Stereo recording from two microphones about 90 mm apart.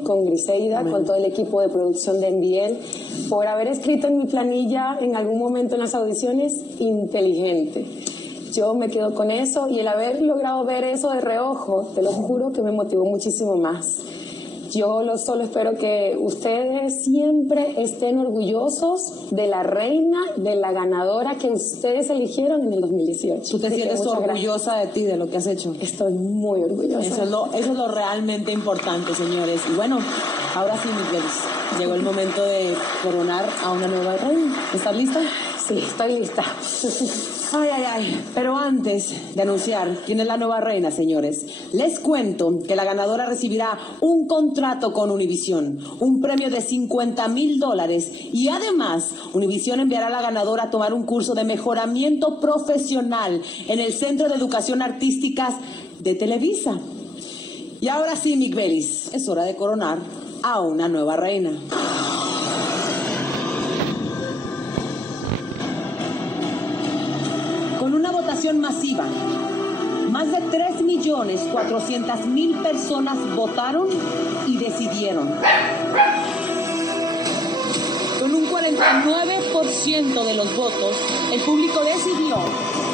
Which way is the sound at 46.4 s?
60° left (ahead or behind).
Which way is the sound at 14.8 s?
55° left (ahead or behind).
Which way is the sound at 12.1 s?
30° left (ahead or behind).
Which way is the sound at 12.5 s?
50° left (ahead or behind).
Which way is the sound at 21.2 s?
50° left (ahead or behind).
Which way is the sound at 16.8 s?
65° left (ahead or behind).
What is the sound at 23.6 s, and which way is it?
A woman's voice, 70° left (ahead or behind).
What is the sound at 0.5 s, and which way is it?
A woman's voice, 45° left (ahead or behind).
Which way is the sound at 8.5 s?
55° left (ahead or behind).